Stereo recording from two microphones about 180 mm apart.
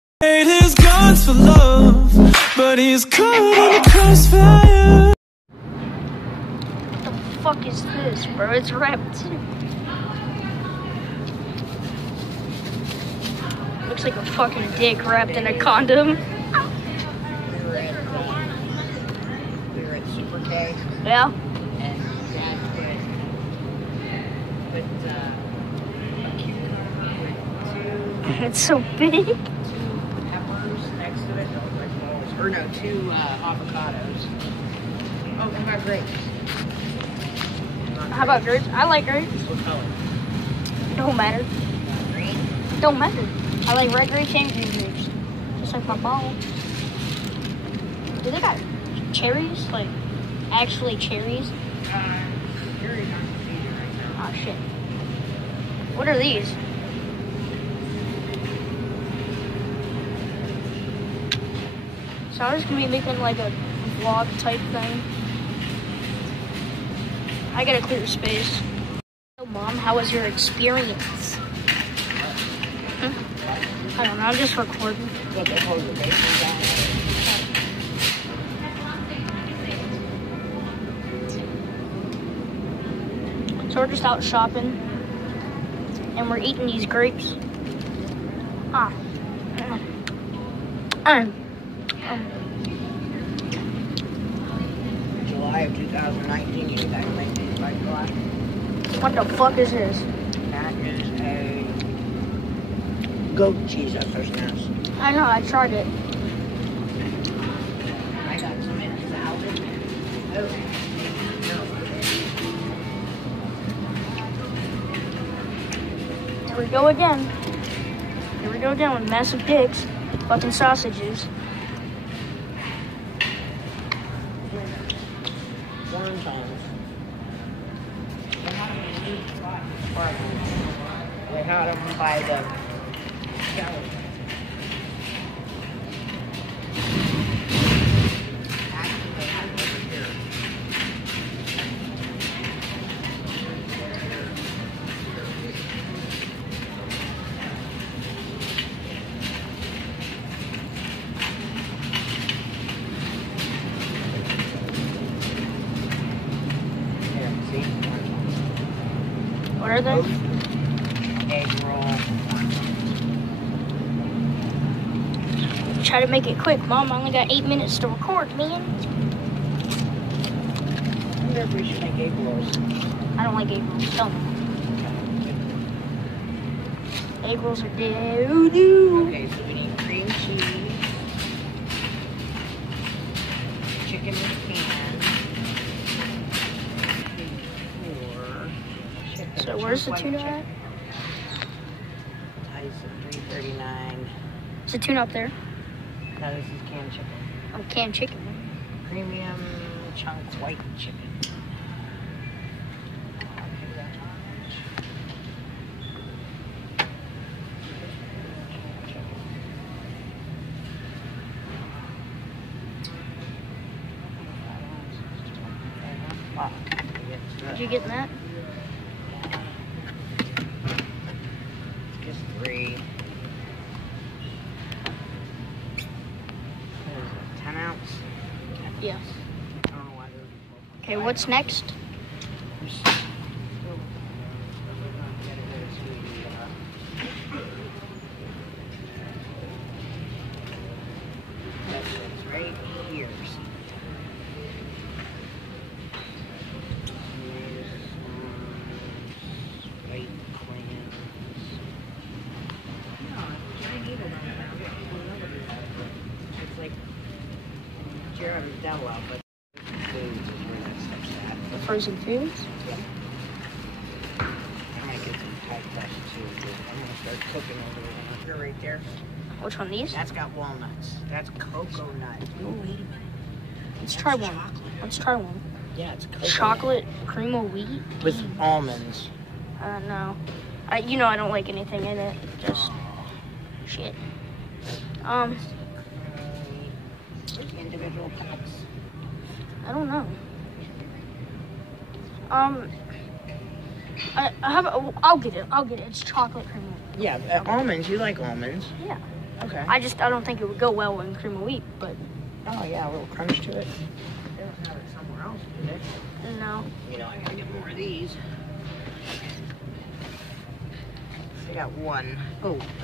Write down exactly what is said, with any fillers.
His guns for love, but he's caught in the crossfire. What the fuck is this, bro? It's wrapped. Looks like a fucking dick wrapped in a condom. We were at, uh, we were at Super K. Yeah. And Dad put, put uh, a cucumber with two. It's so big. Two peppers next to it. Or no, two uh, avocados. Oh, how about grapes? Not how grapes. about grapes? I like grapes. What color? Don't matter. Green? Don't matter. I like red grapes and green grapes. Just like my ball. Do they got cherries? Like, actually cherries? Uh, cherries aren't season right now. Oh, shit. What are these? So I'm just gonna be making like a vlog type thing. I gotta clear space. So, Mom, how was your experience? Hmm? I don't know, I'm just recording. What they hold the basement down. So we're just out shopping, and we're eating these grapes. Ah. Um. Um. July of two thousand nineteen, you got to make these like July. What the fuck is this? That is a goat cheese at First Nass. I know, I tried it. I got some in salad. Oh, no. Here we go again. Here we go again with massive dicks, fucking sausages. They had them by the shower. What are they? Egg roll. Try to make it quick, Mom. I only got eight minutes to record, man. I wonder if we should make egg rolls. I don't like egg rolls. Tell me. Egg rolls are doo-doo. Okay, so we need cream cheese, chicken in a can, chicken. So where's the tuna at? Tyson three thirty-nine. Is the tuna up there? No, this is canned chicken. Oh, canned chicken. Premium chunks white chicken. Did you get that? Just three. What is it, ten ounce? Yes. I don't know why they're... Okay, what's next? That's right here. Della, but foods is where that stuff's at. The frozen foods? Yeah. I might get some Thai crust too, because I'm going to start cooking over there. They're right there. Which one, these? That's got walnuts. That's cocoa nut. Oh, wait a minute. Let's That's try one. Chocolate. Let's try one. Yeah, it's cocoa Chocolate nut. Cream of wheat? With mm. almonds. Uh, no. I, you know I don't like anything in it. Just oh. shit. Um... Individual packs? I don't know. Um, I, I have. A, I'll get it. I'll get it. It's chocolate cream. Yeah, uh, almonds. You like almonds? Yeah. Okay. I just I don't think it would go well in cream of wheat, but. Oh yeah, a little crunch to it. They don't have it somewhere else, do they? No. You know, I gotta get more of these. I got one. Oh.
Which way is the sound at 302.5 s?
20° right (ahead or behind).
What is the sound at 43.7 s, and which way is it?
Speech, 20° left (ahead or behind).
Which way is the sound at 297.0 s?
30° right (ahead or behind).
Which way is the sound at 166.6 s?
25° right (ahead or behind).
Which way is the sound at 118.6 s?
5° right (ahead or behind).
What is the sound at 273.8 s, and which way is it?
Speech, 20° right (ahead or behind).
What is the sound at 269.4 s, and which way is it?
Speech, centre (ahead or behind).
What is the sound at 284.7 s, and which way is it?
Speech, 5° left (ahead or behind).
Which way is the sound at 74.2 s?
10° right (ahead or behind).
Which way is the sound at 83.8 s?
15° right (ahead or behind).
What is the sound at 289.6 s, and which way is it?
Speech, 15° right (ahead or behind).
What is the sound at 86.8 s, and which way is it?
Speech, 10° right (ahead or behind).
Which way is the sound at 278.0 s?
25° right (ahead or behind).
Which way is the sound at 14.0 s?
Centre (ahead or behind).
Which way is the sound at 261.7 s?
15° right (ahead or behind).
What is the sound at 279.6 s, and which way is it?
Speech, 5° right (ahead or behind).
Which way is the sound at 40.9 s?
10° right (ahead or behind).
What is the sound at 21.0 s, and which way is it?
Speech, centre (ahead or behind).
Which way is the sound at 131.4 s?
40° left (ahead or behind).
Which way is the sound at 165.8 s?
10° right (ahead or behind).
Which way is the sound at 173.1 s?
20° right (ahead or behind).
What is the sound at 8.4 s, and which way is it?
Speech, 5° right (ahead or behind).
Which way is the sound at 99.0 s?
10° right (ahead or behind).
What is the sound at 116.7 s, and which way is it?
Speech, 10° left (ahead or behind).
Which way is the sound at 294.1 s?
10° right (ahead or behind).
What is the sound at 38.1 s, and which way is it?
Speech, 5° left (ahead or behind).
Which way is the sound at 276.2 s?
5° right (ahead or behind).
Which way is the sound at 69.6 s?
15° right (ahead or behind).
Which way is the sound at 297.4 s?
10° right (ahead or behind).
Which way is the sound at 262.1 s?
20° right (ahead or behind).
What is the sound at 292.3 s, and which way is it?
Speech, 15° right (ahead or behind).